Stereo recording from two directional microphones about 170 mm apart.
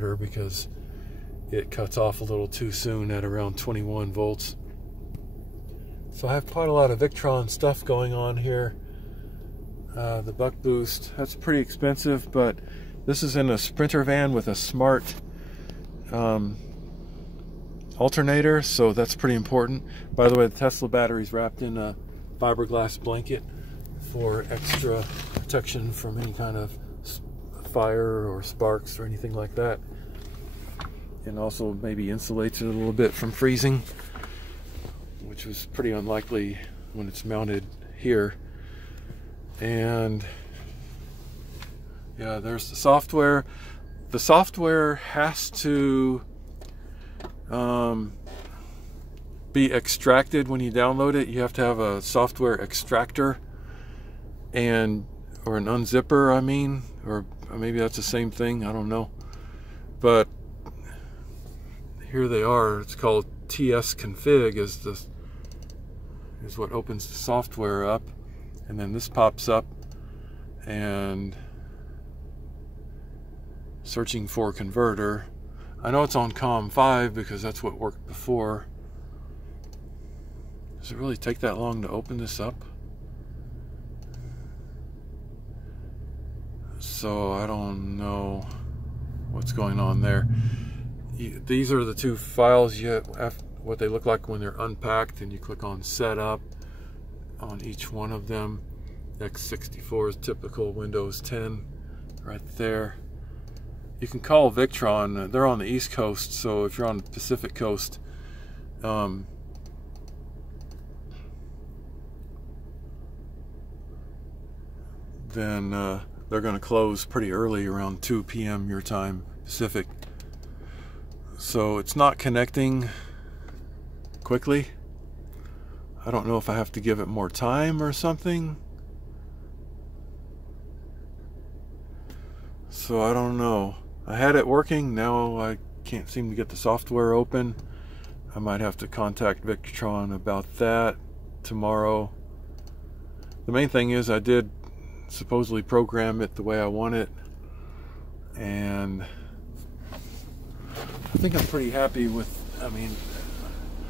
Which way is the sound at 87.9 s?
5° left (ahead or behind).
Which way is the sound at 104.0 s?
5° left (ahead or behind).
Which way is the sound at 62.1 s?
5° left (ahead or behind).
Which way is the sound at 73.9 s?
Centre (ahead or behind).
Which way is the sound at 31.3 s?
15° left (ahead or behind).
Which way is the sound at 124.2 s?
Centre (ahead or behind).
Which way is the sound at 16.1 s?
10° left (ahead or behind).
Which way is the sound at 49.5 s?
Centre (ahead or behind).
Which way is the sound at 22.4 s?
30° left (ahead or behind).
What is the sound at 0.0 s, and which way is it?
Speech, 15° left (ahead or behind).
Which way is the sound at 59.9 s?
Centre (ahead or behind).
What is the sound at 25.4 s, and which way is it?
Speech, 40° left (ahead or behind).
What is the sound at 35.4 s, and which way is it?
Speech, 5° left (ahead or behind).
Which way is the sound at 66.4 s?
5° left (ahead or behind).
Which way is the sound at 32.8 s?
Centre (ahead or behind).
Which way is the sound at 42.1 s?
Centre (ahead or behind).